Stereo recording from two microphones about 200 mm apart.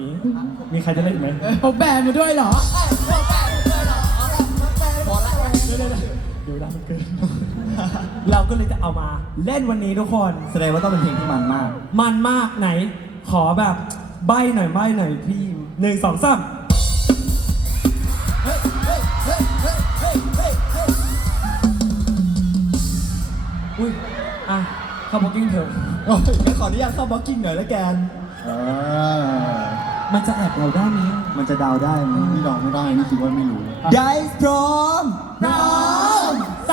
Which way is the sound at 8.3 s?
25° left (ahead or behind).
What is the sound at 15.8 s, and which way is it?
Music, 25° left (ahead or behind).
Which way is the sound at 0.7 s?
25° left (ahead or behind).